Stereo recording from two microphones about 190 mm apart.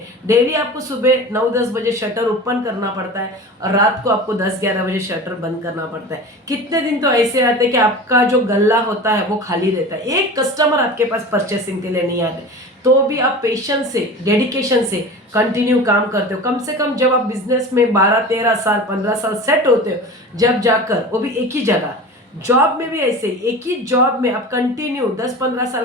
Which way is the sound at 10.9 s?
15° right (ahead or behind).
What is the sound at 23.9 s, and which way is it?
Speech, 15° right (ahead or behind).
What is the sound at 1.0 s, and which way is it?
A woman's voice, 15° right (ahead or behind).